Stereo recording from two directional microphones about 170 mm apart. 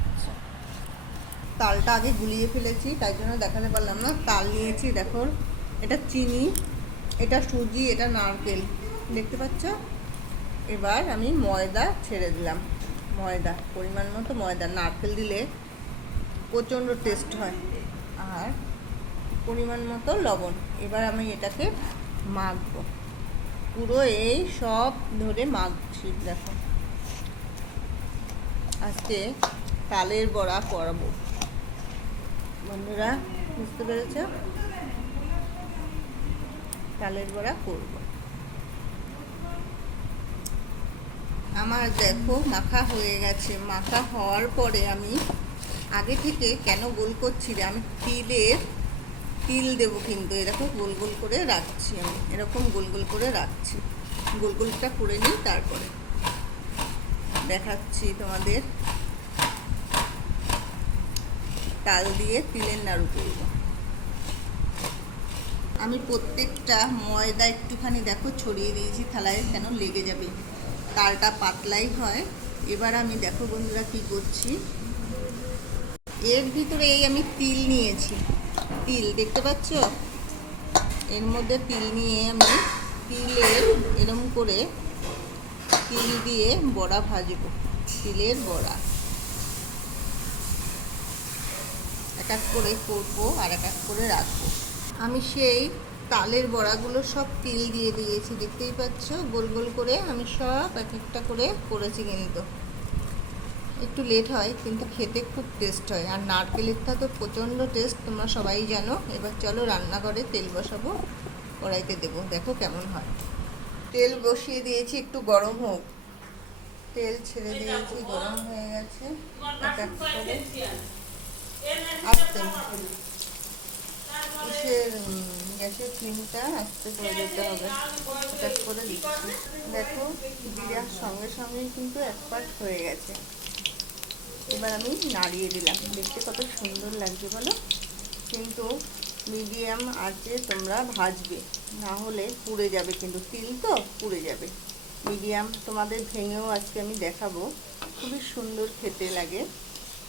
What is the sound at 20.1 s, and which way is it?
A woman's voice, 10° right (ahead or behind).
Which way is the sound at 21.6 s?
5° right (ahead or behind).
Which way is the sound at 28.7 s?
Centre (ahead or behind).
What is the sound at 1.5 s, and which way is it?
A woman's voice, 20° right (ahead or behind).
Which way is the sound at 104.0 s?
15° right (ahead or behind).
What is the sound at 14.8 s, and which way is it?
Speech, 5° right (ahead or behind).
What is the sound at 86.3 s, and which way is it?
A woman's voice, 15° right (ahead or behind).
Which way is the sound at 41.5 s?
20° right (ahead or behind).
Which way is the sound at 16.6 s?
5° right (ahead or behind).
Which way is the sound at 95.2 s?
15° right (ahead or behind).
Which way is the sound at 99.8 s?
15° right (ahead or behind).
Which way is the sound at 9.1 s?
10° right (ahead or behind).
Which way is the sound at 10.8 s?
10° right (ahead or behind).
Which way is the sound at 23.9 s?
Centre (ahead or behind).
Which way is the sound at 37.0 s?
10° right (ahead or behind).